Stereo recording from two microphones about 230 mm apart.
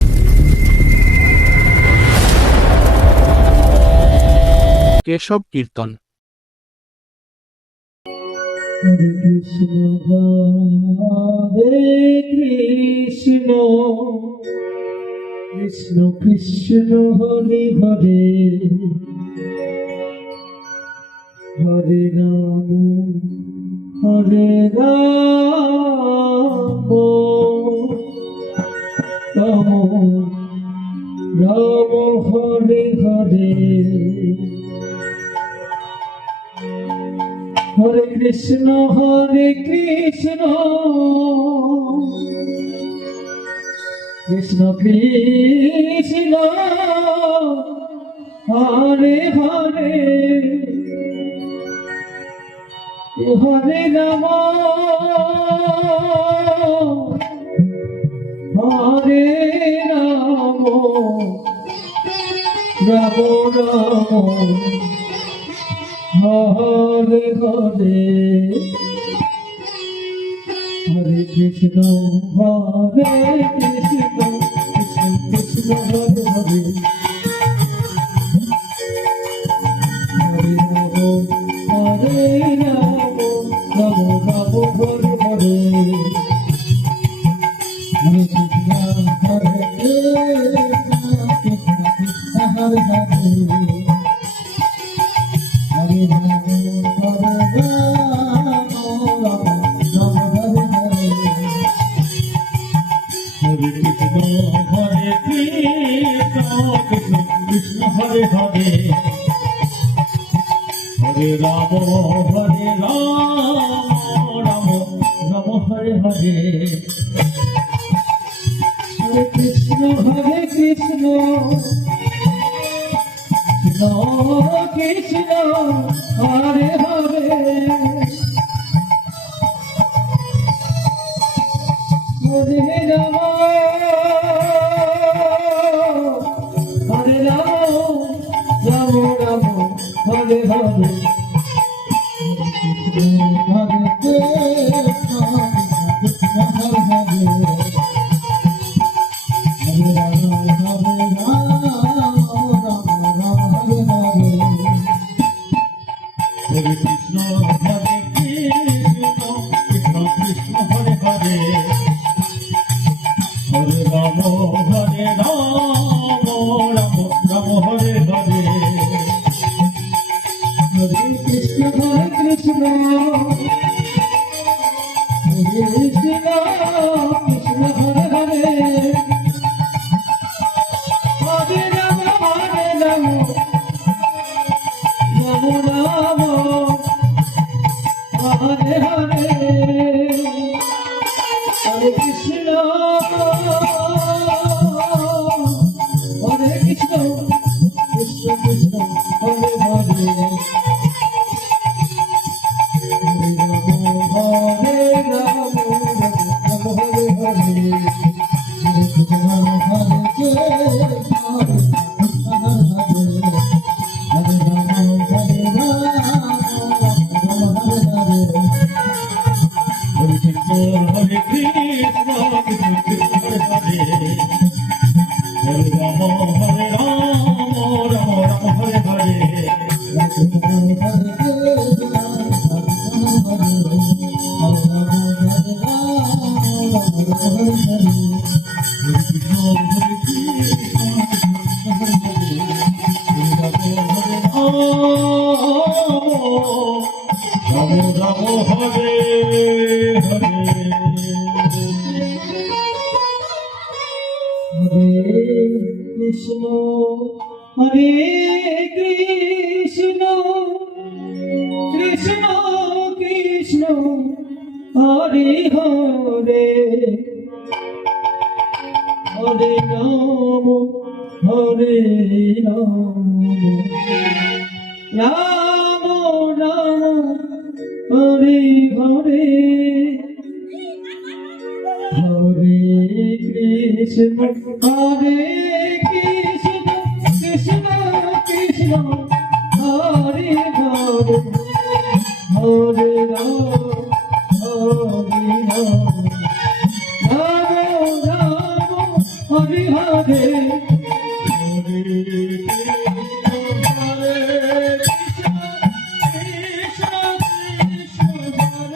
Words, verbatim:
Keshab কীর্তন। হরে Krishna হরে Krishna Krishna Krishna Hare Hare Hare Ram হরে Ram Ram Ram Hare Hare. হরে Krishna হরে Krishna Krishna Krishna Hare Hare Hare Ram হরে Ram Ram Ram Hare Hare. হরে Krishna হরে Krishna Krishna Krishna Hare Hare Hare Ram হরে Ram Ram Ram Hare Hare. হরে Krishna হরে Krishna Krishna Krishna Hare Hare Hare Ram হরে Ram Ram Hare Hare. হরে Krishna হরে Krishna Krishna Krishna Hare Hare Hare Ram হরে Ram Ram Ram Hare Hare. হরে Krishna হরে Krishna Krishna Hare Hare Hare Ram হরে Ram Ram Ram Hare Hare. হরে Krishna Krishna Hare Hare Hare Ram হরে Ram হরে Krishna হরে Krishna Krishna Krishna Hare Hare Hare Ram হরে Ram Ram Ram Hare Hare Hare Krishna হরে Krishna হরে Krishna Krishna Hare Hare Hare Ram হরে Ram Ram Ram Hare Hare Hare Krishna হরে Krishna Krishna Krishna Hare Hare Hare Ram Ram Hare Hare Hare Krishna হরে Krishna হরে Ram হরে Ram Hare Hare Hare Krishna হরে Krishna Krishna Krishna Hare Hare Hare Ram হরে Ram Ram Ram Hare Hare Hare Krishna হরে Krishna, Hare Krishna, Krishna Krishna, Hare Hare, Hare Rama, Hare Rama, Rama Rama, Hare Hare, Hare Krishna, Hare Krishna, Krishna Krishna, Hare Hare, Hare Rama, Hare Rama, Rama Rama, Hare Hare, Hare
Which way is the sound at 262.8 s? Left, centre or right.
Right.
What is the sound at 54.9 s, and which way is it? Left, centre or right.
Music, right.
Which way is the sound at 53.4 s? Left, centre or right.
Right.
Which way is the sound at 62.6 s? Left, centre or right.
Right.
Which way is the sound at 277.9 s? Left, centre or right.
Right.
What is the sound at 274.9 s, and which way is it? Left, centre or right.
Mantra, right.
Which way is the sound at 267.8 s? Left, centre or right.
Right.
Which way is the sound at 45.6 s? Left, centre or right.
Right.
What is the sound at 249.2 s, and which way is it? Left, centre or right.
Music, right.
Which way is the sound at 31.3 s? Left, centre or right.
Right.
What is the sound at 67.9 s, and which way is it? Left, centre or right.
Mantra, right.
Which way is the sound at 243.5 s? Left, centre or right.
Right.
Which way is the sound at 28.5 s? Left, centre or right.
Right.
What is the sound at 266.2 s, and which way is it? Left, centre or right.
Mantra, right.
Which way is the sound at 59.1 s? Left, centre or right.
Right.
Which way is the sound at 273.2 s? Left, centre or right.
Right.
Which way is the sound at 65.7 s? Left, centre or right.
Right.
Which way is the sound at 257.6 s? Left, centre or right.
Right.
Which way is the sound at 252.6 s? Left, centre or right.
Right.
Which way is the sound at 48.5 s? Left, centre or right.
Right.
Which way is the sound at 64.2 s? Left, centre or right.
Right.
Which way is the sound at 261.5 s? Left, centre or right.
Right.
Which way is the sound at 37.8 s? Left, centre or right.
Right.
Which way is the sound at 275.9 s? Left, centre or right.
Right.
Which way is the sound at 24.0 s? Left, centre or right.
Right.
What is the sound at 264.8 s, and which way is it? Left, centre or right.
Music, right.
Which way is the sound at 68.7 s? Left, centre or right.
Right.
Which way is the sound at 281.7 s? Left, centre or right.
Right.